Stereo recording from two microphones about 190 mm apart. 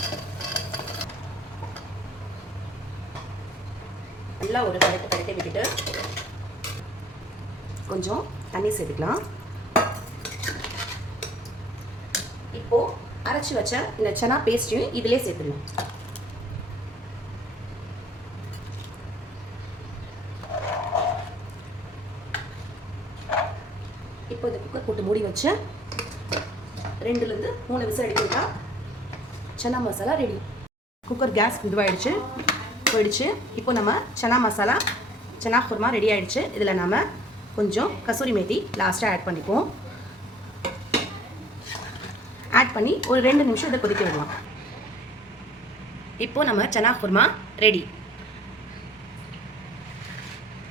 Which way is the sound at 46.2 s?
40° left (ahead or behind).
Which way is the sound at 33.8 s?
15° left (ahead or behind).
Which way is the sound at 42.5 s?
10° left (ahead or behind).